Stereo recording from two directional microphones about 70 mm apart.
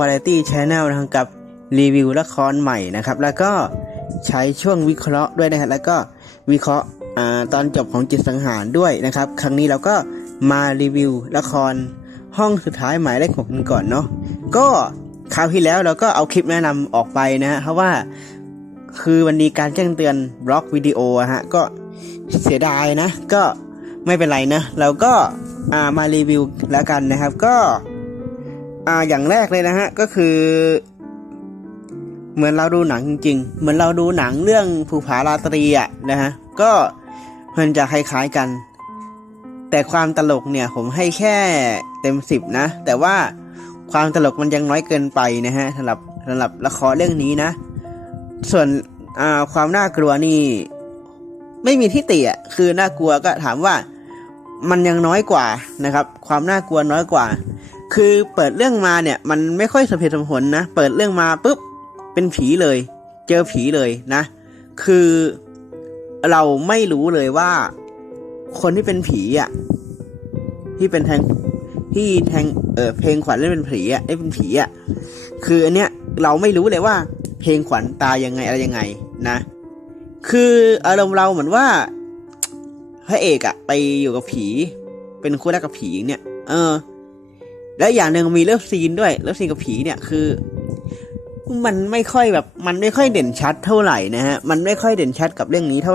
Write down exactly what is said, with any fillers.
Variety Channel นะครับกับรีวิวละครใหม่นะครับแล้วก็ใช้ช่วงวิเคราะห์ด้วยนะครับแล้วก็วิเคราะห์อ่าตอนจบของจิตสังหารด้วยนะครับครั้งนี้เราก็มารีวิวละครห้องสุดท้ายหมายเลขหกกันก่อนเนาะก็คราวที่แล้วเราก็เอาคลิปแนะนำออกไปนะฮะเพราะว่าคือมันมีการแจ้งเตือนบล็อกวิดีโอฮะก็เสียดายนะก็ไม่เป็นไรนะเราก็อ่ามารีวิวแล้วกันนะครับก็อ่าอย่างแรกเลยนะฮะก็คือเหมือนเราดูหนังจริงๆเหมือนเราดูหนังเรื่องภูผาราตรีอ่ะนะฮะก็มันจะคล้ายๆกันแต่ความตลกเนี่ยผมให้แค่เต็มสิบนะแต่ว่าความตลกมันยังน้อยเกินไปนะฮะสำหรับสำหรับละครเรื่องนี้นะส่วนอ่าความน่ากลัวนี่ไม่มีที่ติอ่ะคือน่ากลัวก็ถามว่ามันยังน้อยกว่านะครับความน่ากลัวน้อยกว่าคือเปิดเรื่องมาเนี่ยมันไม่ค่อยสมเหตุสมผลนะเปิดเรื่องมาปุ๊บเป็นผีเลยเจอผีเลยนะคือเราไม่รู้เลยว่าคนที่เป็นผีอ่ะที่เป็นแทงที่แทงเออเพลงขวัญเล่นเป็นผีอ่ะได้เป็นผีอ่ะคืออันเนี้ยเราไม่รู้เลยว่าเพลงขวัญตายยังไงอะไรยังไงนะคืออารมณ์เราเหมือนว่าพระเอกอ่ะไปอยู่กับผีเป็นคู่แรกกับผีเนี่ยเออและอย่างหนึ่งมีเลิฟซีนด้วยเลิฟซีนกับผีเนี่ยคือมันไม่ค่อยแบบมันไม่ค่อยเด่นชัดเท่าไหร่นะฮะมันไม่ค่อยเด่นชัดกับเรื่องนี้เท่า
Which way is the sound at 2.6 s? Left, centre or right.
Left.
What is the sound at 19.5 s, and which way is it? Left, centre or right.
Speech, centre.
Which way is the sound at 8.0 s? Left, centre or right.
Left.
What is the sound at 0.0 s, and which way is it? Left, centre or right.
Speech, left.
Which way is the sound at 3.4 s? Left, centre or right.
Centre.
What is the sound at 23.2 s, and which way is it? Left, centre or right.
Speech, left.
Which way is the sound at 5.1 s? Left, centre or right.
Left.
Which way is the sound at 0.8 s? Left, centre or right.
Centre.